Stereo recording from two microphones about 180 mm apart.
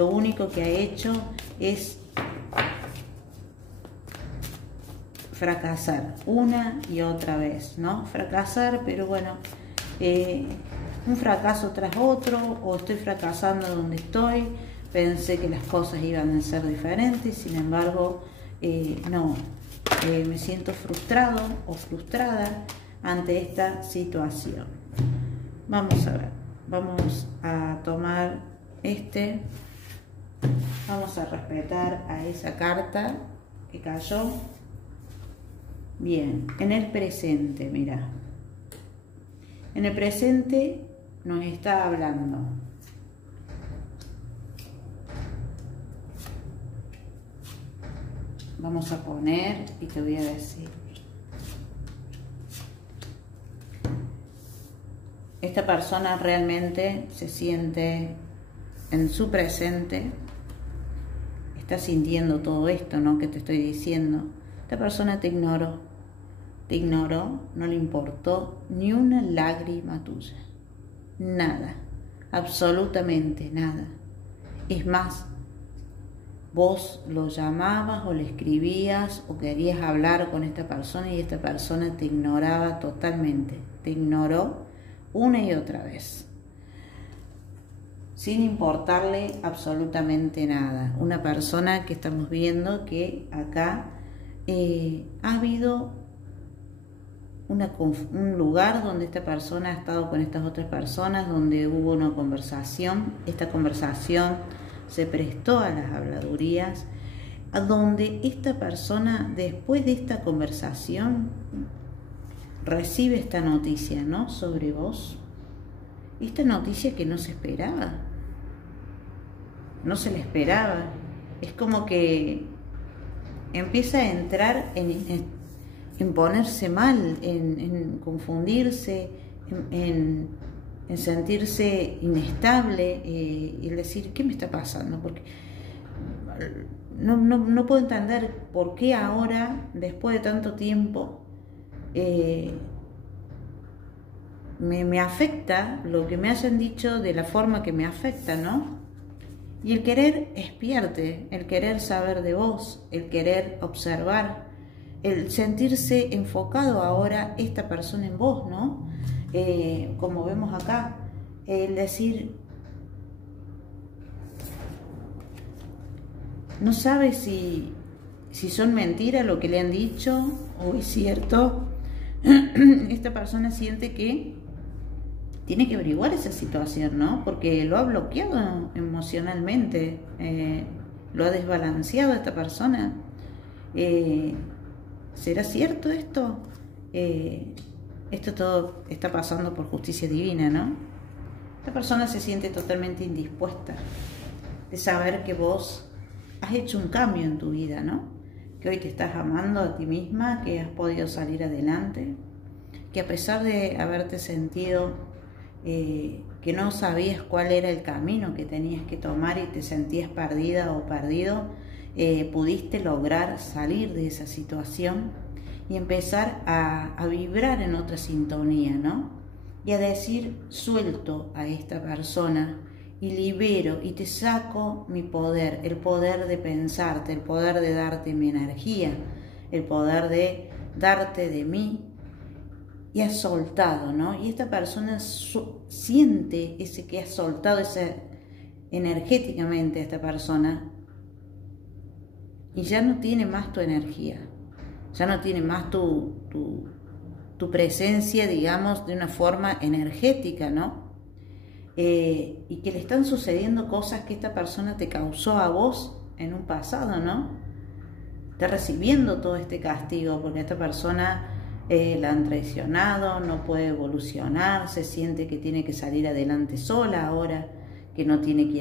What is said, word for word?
Lo único que ha hecho es fracasar una y otra vez, ¿no? Fracasar, pero bueno, eh, un fracaso tras otro, o estoy fracasando donde estoy, pensé que las cosas iban a ser diferentes, sin embargo, eh, no, eh, me siento frustrado o frustrada ante esta situación. Vamos a ver, vamos a tomar este, vamos a respetar a esa carta que cayó. Bien, en el presente, mira, en el presente nos está hablando vamos a poner y te voy a decir esta persona realmente se siente en su presente, está sintiendo todo esto, ¿no?, que te estoy diciendo. Esta persona te ignoró, te ignoró, no le importó ni una lágrima tuya, nada, absolutamente nada. Es más, vos lo llamabas o le escribías o querías hablar con esta persona y esta persona te ignoraba totalmente, te ignoró una y otra vez, sin importarle absolutamente nada. Una persona que estamos viendo que acá eh, ha habido una, un lugar donde esta persona ha estado con estas otras personas, donde hubo una conversación, esta conversación se prestó a las habladurías, a donde esta persona, después de esta conversación, recibe esta noticia, ¿no?, sobre vos. Esta noticia que no se esperaba, no se la esperaba. Es como que empieza a entrar en, en, en ponerse mal, en, en confundirse, en, en, en sentirse inestable, eh, y decir, ¿qué me está pasando? Porque no, no, no puedo entender por qué ahora, después de tanto tiempo, Eh, me, me afecta lo que me hayan dicho de la forma que me afecta, ¿no? Y el querer espiarte, el querer saber de vos, el querer observar, el sentirse enfocado ahora esta persona en vos, ¿no? Eh, como vemos acá, el decir, no sabe si, si son mentiras lo que le han dicho o es cierto. Esta persona siente que tiene que averiguar esa situación, ¿no? Porque lo ha bloqueado emocionalmente, eh, lo ha desbalanceado esta persona. Eh, ¿Será cierto esto? Eh, esto todo está pasando por justicia divina, ¿no? Esta persona se siente totalmente indispuesta de saber que vos has hecho un cambio en tu vida, ¿no? Que hoy te estás amando a ti misma, que has podido salir adelante, que a pesar de haberte sentido eh, que no sabías cuál era el camino que tenías que tomar y te sentías perdida o perdido, eh, pudiste lograr salir de esa situación y empezar a, a vibrar en otra sintonía, ¿no? Y a decir, suelto a esta persona y libero y te saco mi poder, el poder de pensarte, el poder de darte mi energía, el poder de darte de mí, y has soltado, ¿no? Y esta persona siente ese que has soltado, ese, energéticamente a esta persona, y ya no tiene más tu energía, ya no tiene más tu, tu, tu presencia, digamos, de una forma energética, ¿no? Eh, y que le están sucediendo cosas que esta persona te causó a vos en un pasado, ¿no? Está recibiendo todo este castigo porque esta persona eh, la han traicionado, no puede evolucionar, se siente que tiene que salir adelante sola ahora, que no tiene quien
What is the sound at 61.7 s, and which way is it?
A woman's voice, 70° left (ahead or behind).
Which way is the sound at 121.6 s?
75° left (ahead or behind).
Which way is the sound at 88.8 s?
65° left (ahead or behind).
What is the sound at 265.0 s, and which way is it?
A woman's voice, 80° left.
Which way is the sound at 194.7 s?
70° left (ahead or behind).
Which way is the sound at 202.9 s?
80° left.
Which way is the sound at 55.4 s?
75° left (ahead or behind).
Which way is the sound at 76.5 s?
70° left (ahead or behind).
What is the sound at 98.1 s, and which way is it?
A woman's voice, 70° left (ahead or behind).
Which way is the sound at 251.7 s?
80° left.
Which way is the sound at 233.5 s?
70° left (ahead or behind).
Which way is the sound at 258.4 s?
75° left (ahead or behind).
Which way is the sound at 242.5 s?
80° left.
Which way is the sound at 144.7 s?
75° left (ahead or behind).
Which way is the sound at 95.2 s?
75° left (ahead or behind).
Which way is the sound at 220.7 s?
75° left (ahead or behind).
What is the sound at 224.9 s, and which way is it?
Speech, 75° left (ahead or behind).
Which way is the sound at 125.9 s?
75° left (ahead or behind).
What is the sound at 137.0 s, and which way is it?
A woman's voice, 75° left (ahead or behind).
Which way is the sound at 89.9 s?
75° left (ahead or behind).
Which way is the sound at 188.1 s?
75° left (ahead or behind).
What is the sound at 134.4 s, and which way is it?
A woman's voice, 75° left (ahead or behind).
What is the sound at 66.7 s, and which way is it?
A woman's voice, 70° left (ahead or behind).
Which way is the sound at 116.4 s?
75° left (ahead or behind).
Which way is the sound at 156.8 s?
75° left (ahead or behind).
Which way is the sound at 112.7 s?
75° left (ahead or behind).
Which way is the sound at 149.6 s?
75° left (ahead or behind).